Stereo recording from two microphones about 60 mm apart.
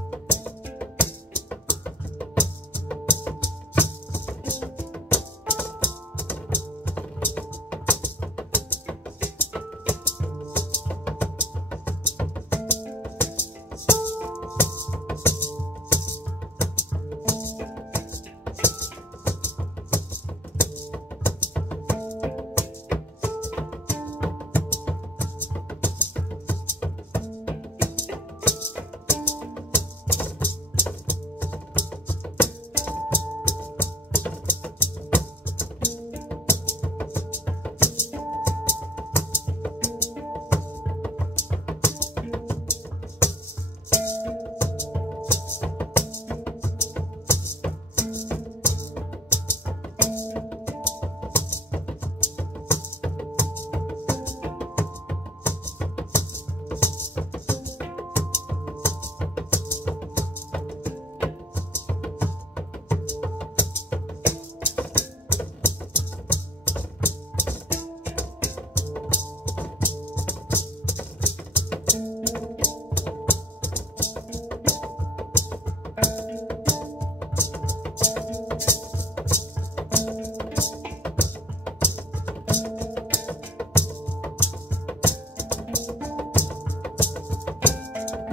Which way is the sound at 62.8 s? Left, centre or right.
Left.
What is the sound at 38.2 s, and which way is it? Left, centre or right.
Music, left.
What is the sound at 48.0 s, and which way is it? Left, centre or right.
Music, left.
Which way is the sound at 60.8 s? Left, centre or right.
Left.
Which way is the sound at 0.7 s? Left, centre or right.
Left.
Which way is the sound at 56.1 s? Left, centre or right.
Left.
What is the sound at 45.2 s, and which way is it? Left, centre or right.
Music, left.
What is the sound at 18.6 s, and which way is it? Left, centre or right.
Music, left.